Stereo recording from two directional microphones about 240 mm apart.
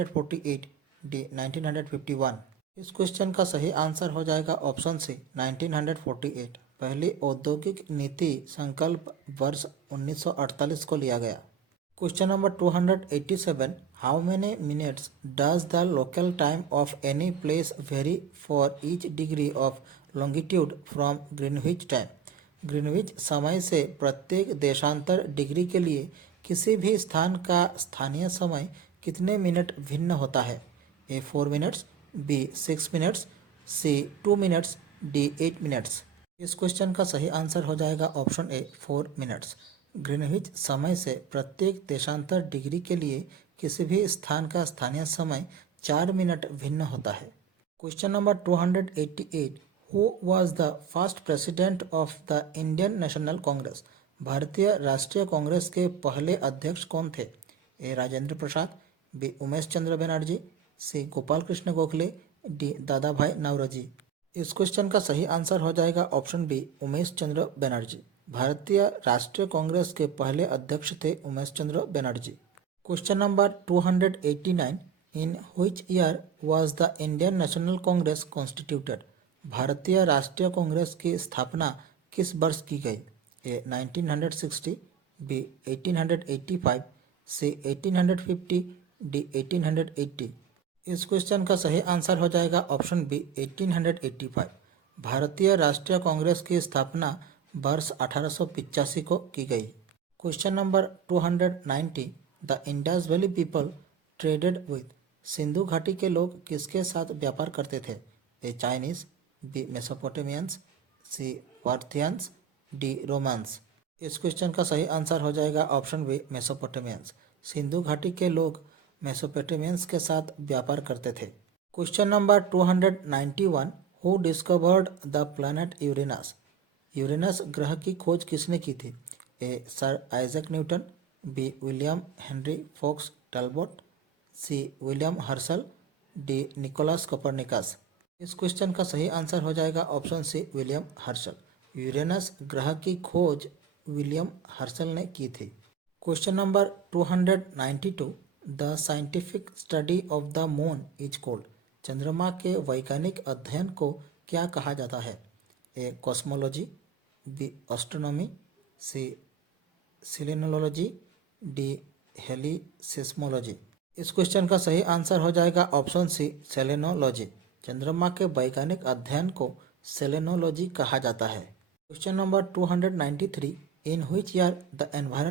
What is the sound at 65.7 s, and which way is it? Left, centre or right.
Speech, right.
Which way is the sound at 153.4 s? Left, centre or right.
Right.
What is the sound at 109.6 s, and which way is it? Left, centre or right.
Speech, right.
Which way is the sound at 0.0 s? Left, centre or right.
Right.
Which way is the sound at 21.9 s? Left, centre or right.
Right.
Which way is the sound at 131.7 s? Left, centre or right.
Right.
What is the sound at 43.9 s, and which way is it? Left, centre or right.
Speech, right.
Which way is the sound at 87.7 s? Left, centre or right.
Right.